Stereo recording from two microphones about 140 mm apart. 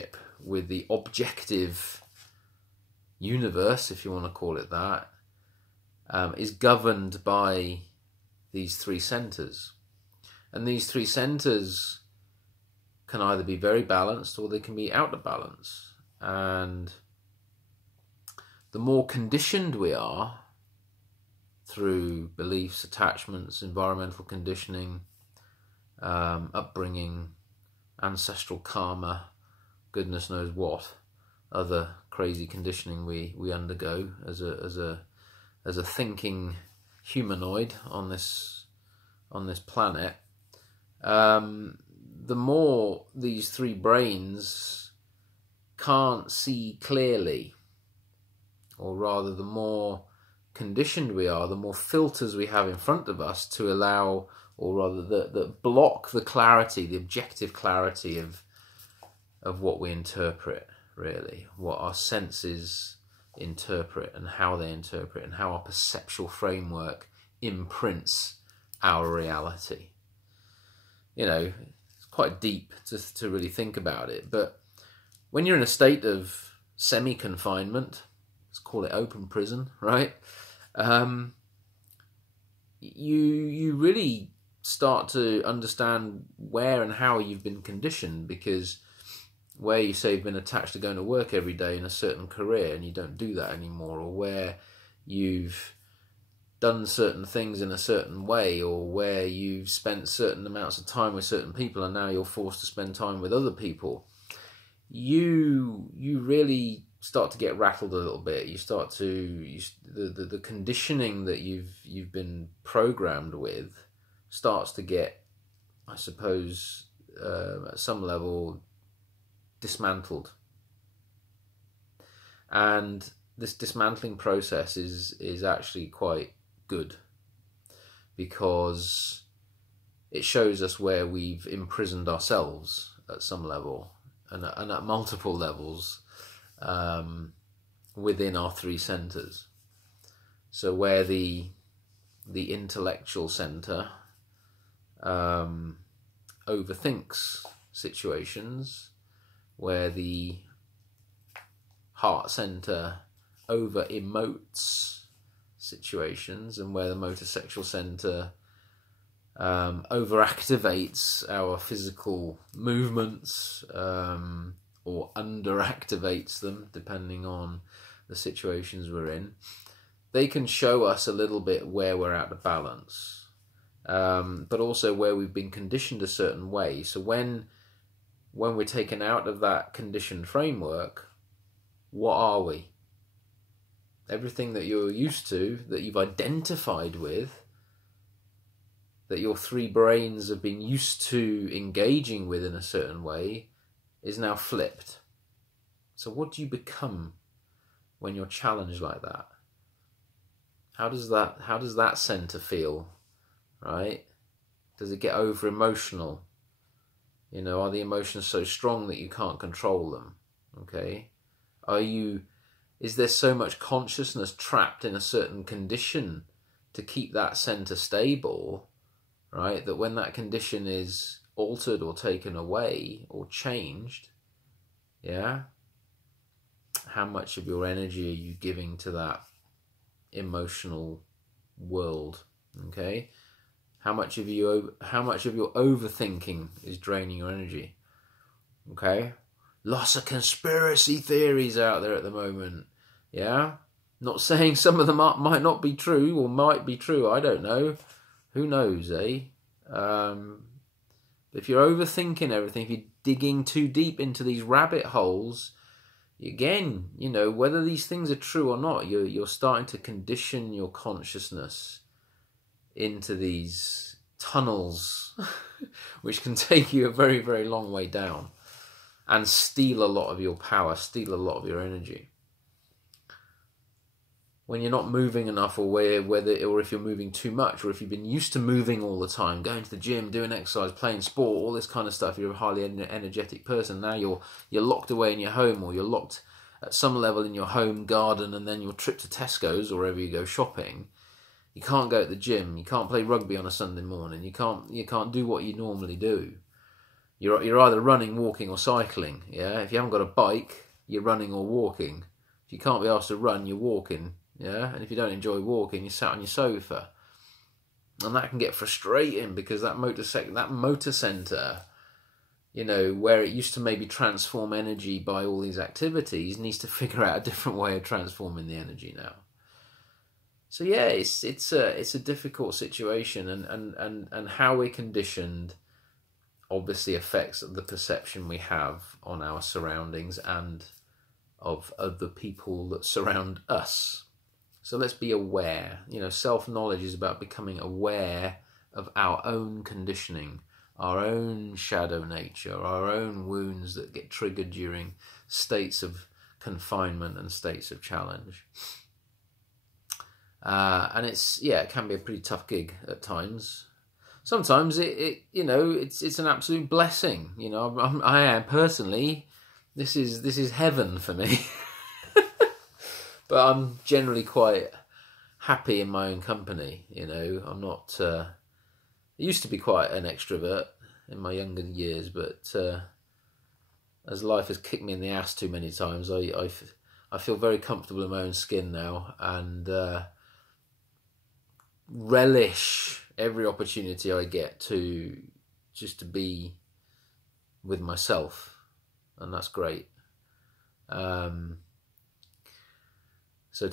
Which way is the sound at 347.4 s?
15° right (ahead or behind).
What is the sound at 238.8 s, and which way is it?
Speech, 15° right (ahead or behind).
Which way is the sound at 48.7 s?
15° right (ahead or behind).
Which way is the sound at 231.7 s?
20° right (ahead or behind).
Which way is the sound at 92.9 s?
20° right (ahead or behind).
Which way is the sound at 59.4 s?
20° right (ahead or behind).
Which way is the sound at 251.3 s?
15° right (ahead or behind).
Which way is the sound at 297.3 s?
20° right (ahead or behind).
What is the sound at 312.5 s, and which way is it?
Speech, 20° right (ahead or behind).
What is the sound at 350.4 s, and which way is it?
Speech, 15° right (ahead or behind).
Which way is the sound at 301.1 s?
15° right (ahead or behind).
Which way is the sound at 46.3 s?
20° right (ahead or behind).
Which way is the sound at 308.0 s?
15° right (ahead or behind).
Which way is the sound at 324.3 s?
15° right (ahead or behind).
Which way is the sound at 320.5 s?
20° right (ahead or behind).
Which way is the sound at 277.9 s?
20° right (ahead or behind).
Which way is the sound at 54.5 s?
5° right (ahead or behind).